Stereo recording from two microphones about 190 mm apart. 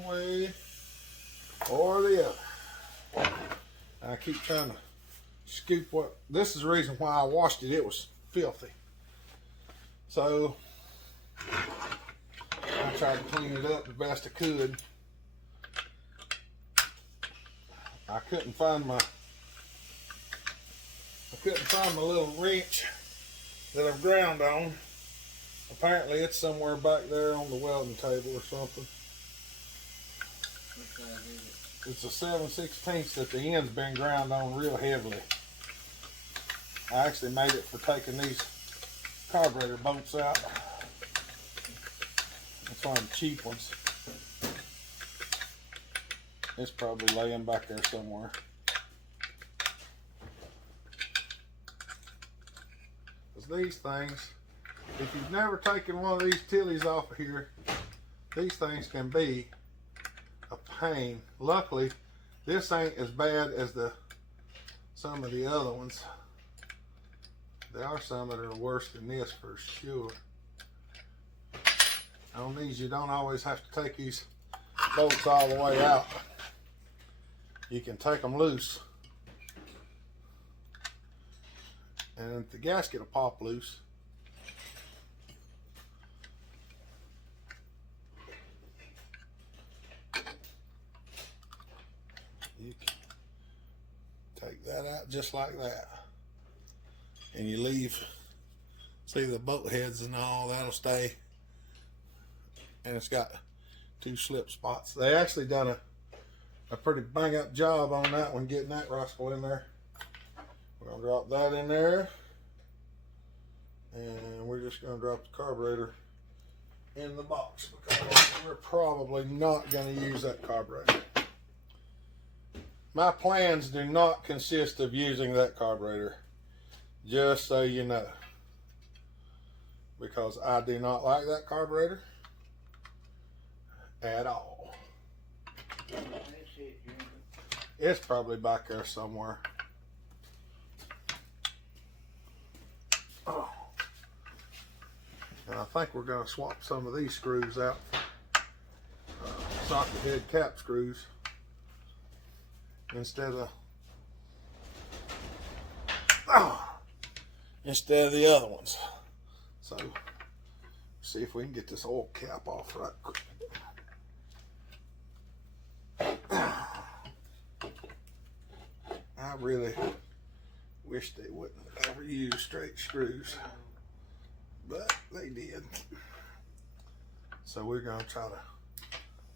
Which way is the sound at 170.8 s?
15° right (ahead or behind).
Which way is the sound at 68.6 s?
25° right (ahead or behind).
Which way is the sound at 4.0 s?
30° right (ahead or behind).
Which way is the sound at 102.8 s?
35° right (ahead or behind).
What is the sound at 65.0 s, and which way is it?
Speech, 25° right (ahead or behind).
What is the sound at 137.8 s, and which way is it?
Speech, 20° right (ahead or behind).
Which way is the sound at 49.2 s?
5° right (ahead or behind).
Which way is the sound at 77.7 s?
25° right (ahead or behind).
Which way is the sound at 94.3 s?
35° right (ahead or behind).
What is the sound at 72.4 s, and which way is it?
Speech, 25° right (ahead or behind).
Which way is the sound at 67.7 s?
25° right (ahead or behind).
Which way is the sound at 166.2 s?
20° right (ahead or behind).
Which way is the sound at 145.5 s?
20° right (ahead or behind).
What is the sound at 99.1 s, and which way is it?
Speech, 40° right (ahead or behind).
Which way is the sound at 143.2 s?
15° right (ahead or behind).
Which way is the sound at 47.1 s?
30° right (ahead or behind).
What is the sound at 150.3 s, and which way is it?
Speech, 20° right (ahead or behind).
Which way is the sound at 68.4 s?
10° right (ahead or behind).